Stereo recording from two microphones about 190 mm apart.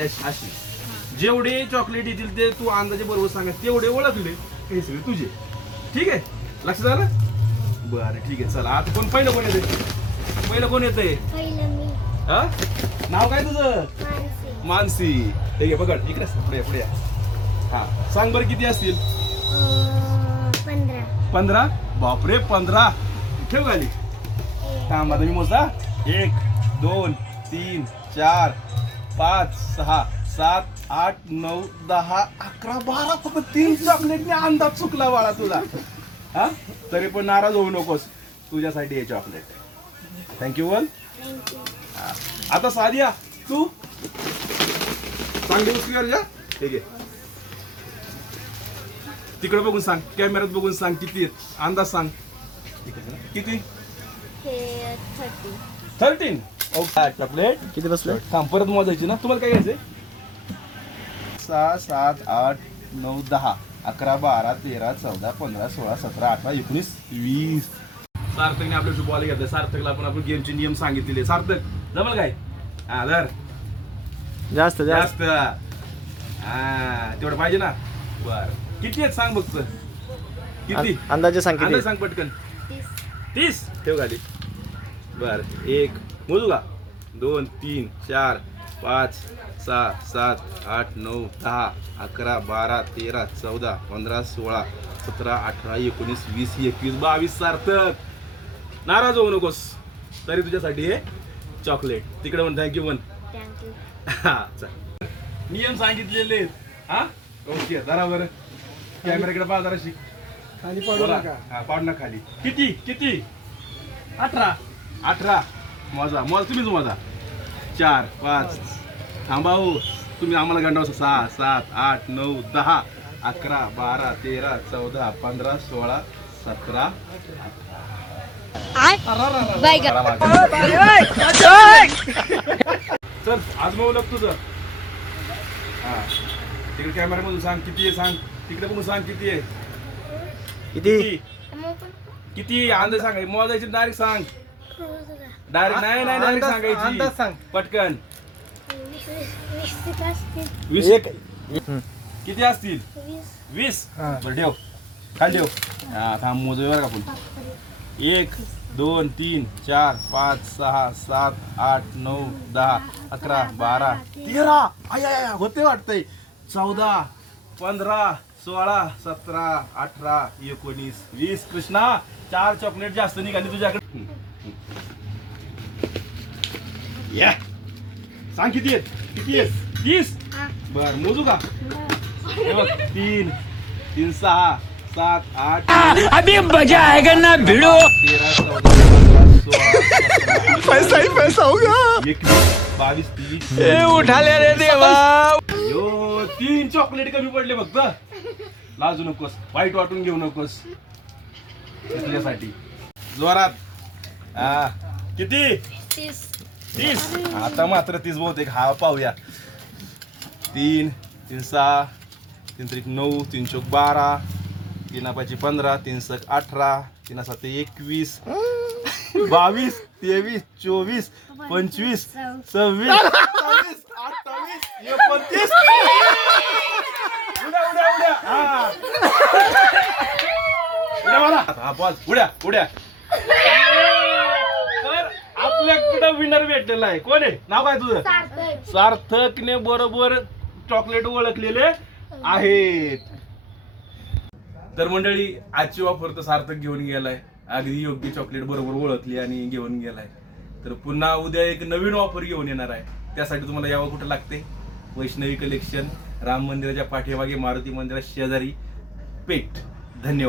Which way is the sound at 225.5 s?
5° right (ahead or behind).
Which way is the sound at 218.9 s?
15° left (ahead or behind).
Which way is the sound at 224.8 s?
5° left (ahead or behind).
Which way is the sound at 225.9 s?
20° right (ahead or behind).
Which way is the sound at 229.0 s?
10° right (ahead or behind).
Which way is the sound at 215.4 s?
15° right (ahead or behind).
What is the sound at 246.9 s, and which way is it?
A man's voice, 15° left (ahead or behind).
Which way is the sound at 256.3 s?
10° left (ahead or behind).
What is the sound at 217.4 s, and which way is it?
Speech, 20° left (ahead or behind).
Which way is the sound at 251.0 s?
15° left (ahead or behind).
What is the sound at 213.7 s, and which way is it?
Speech, 15° right (ahead or behind).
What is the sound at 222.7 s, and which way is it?
Speech, 10° right (ahead or behind).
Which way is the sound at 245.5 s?
15° left (ahead or behind).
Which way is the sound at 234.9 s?
15° left (ahead or behind).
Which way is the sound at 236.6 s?
15° left (ahead or behind).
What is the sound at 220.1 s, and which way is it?
Speech, 20° left (ahead or behind).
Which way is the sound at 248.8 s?
15° left (ahead or behind).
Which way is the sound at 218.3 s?
5° right (ahead or behind).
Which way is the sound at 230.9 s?
5° left (ahead or behind).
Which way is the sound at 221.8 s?
20° left (ahead or behind).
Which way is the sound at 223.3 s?
25° right (ahead or behind).